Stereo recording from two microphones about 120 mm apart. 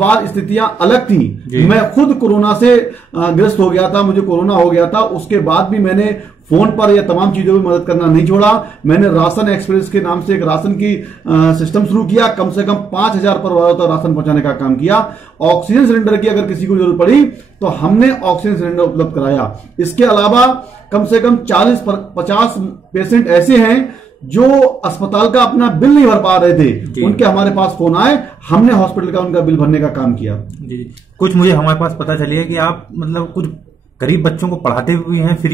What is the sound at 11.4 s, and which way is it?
Speech, centre (ahead or behind).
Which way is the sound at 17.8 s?
15° left (ahead or behind).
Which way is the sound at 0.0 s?
15° left (ahead or behind).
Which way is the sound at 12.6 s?
15° left (ahead or behind).